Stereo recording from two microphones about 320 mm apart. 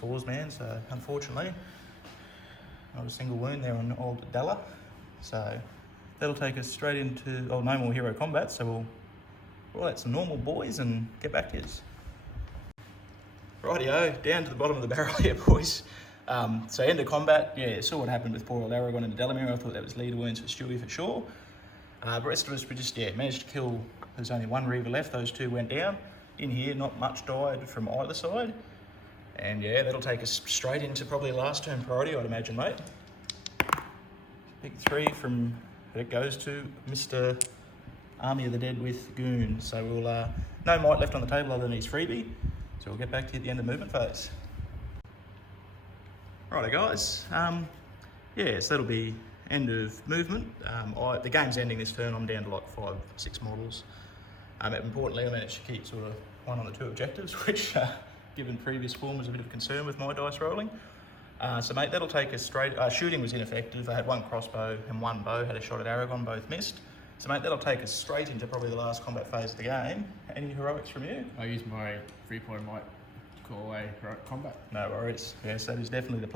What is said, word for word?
Stores man, so unfortunately not a single wound there on old Della. So that'll take us straight into oh no more hero combat, so we'll roll out some normal boys and get back to this. Rightio, down to the bottom of the barrel here, boys. Um, so end of combat, yeah, saw what happened with poor old Aragorn and Delamere. I thought that was leader wounds for Stewie for sure. Uh, the rest of us, we just yeah managed to kill. There's only one Reaver left, those two went down. In here, not much died from either side. And yeah, that'll take us straight into probably last turn priority, I'd imagine, mate. Pick three from, it goes to Mister Army of the Dead with Goon. So we'll, uh, no might left on the table other than his freebie. So we'll get back to you at the end of the movement phase. Righto guys, um, yeah, so that'll be end of movement. Um, I, the game's ending this turn, I'm down to like five, six models. Um, importantly, I managed to keep sort of one on the two objectives, which uh, given previous form was a bit of concern with my dice rolling. Uh, so mate, that'll take us straight, uh, shooting was ineffective. I had one crossbow and one bow, had a shot at Aragorn, both missed. So mate, that'll take us straight into probably the last combat phase of the game. Any heroics from you? I use my three point might call away heroic combat. No worries. Yes, that is definitely the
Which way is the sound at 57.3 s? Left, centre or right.
Centre.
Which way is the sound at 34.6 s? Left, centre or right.
Centre.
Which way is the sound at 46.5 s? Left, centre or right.
Centre.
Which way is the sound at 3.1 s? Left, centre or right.
Centre.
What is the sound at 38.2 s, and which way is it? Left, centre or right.
A man's voice, centre.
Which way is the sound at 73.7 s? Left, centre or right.
Centre.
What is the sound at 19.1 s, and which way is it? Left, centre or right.
A man's voice, centre.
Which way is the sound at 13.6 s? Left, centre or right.
Centre.